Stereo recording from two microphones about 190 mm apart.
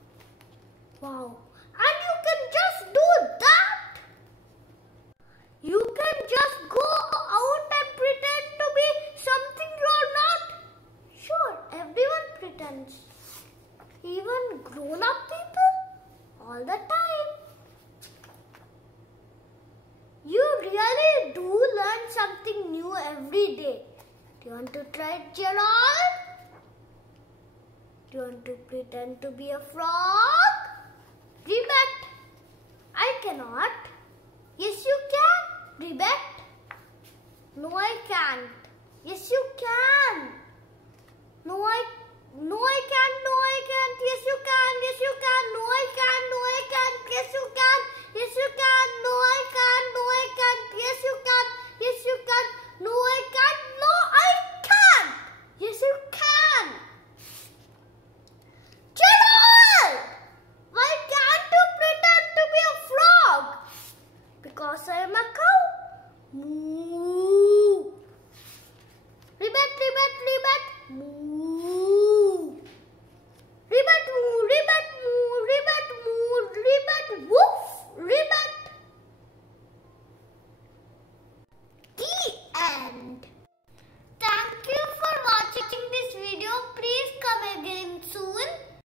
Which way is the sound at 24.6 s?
15° left (ahead or behind).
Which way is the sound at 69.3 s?
15° left (ahead or behind).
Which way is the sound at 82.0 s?
20° left (ahead or behind).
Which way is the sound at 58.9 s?
20° left (ahead or behind).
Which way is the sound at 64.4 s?
15° left (ahead or behind).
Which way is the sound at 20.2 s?
10° left (ahead or behind).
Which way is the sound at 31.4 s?
15° left (ahead or behind).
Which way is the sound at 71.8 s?
25° left (ahead or behind).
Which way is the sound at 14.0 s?
15° left (ahead or behind).